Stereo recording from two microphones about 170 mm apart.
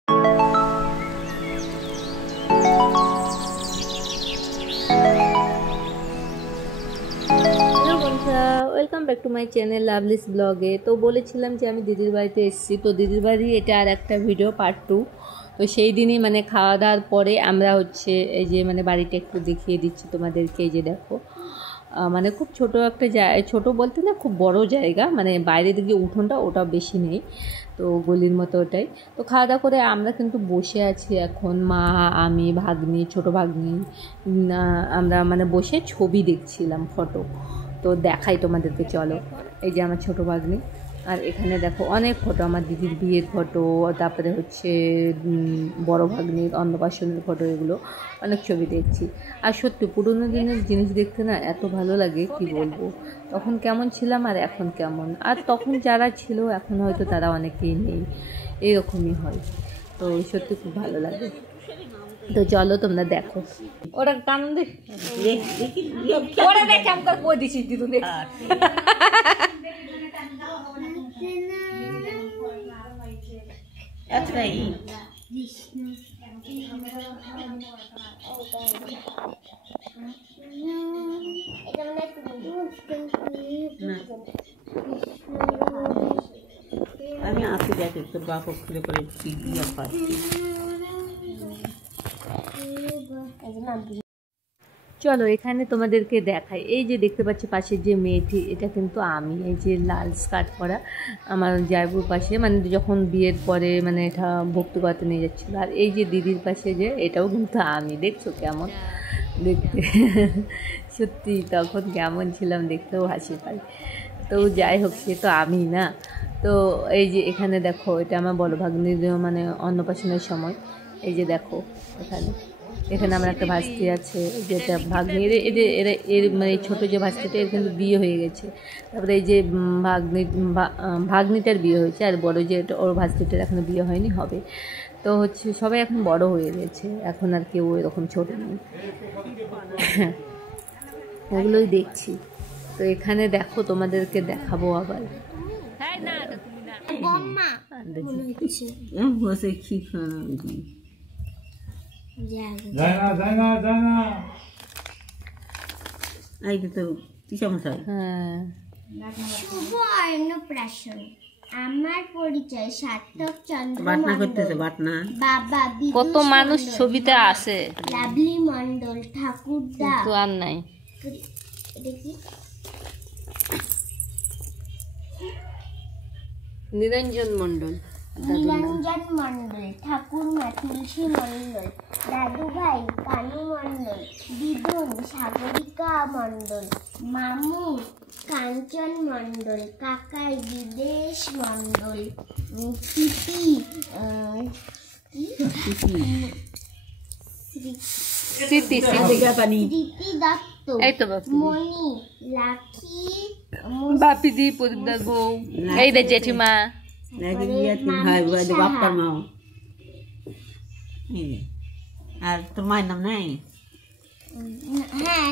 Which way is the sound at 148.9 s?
5° left (ahead or behind).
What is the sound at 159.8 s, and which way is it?
A child's voice, 65° left (ahead or behind).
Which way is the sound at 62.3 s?
15° right (ahead or behind).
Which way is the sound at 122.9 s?
Centre (ahead or behind).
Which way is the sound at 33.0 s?
30° right (ahead or behind).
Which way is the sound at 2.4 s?
Centre (ahead or behind).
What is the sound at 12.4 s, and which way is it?
Speech, 40° right (ahead or behind).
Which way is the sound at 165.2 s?
65° left (ahead or behind).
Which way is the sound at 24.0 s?
35° right (ahead or behind).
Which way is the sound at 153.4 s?
40° right (ahead or behind).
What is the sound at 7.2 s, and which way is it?
Music, centre (ahead or behind).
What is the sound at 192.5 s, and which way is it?
Speech, 70° left (ahead or behind).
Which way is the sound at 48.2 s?
15° right (ahead or behind).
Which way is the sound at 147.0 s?
60° left (ahead or behind).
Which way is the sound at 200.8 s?
10° right (ahead or behind).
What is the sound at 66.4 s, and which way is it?
A woman's voice, 25° right (ahead or behind).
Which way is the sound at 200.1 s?
5° left (ahead or behind).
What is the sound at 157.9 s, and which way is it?
Speech, 15° right (ahead or behind).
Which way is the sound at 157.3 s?
5° left (ahead or behind).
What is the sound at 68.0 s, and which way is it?
Speech, 5° right (ahead or behind).